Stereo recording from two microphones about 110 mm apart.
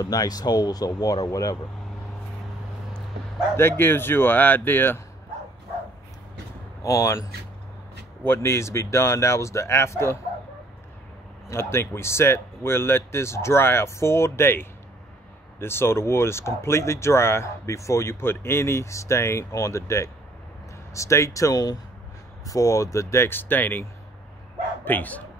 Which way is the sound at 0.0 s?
35° left (ahead or behind).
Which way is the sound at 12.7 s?
20° left (ahead or behind).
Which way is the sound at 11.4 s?
20° left (ahead or behind).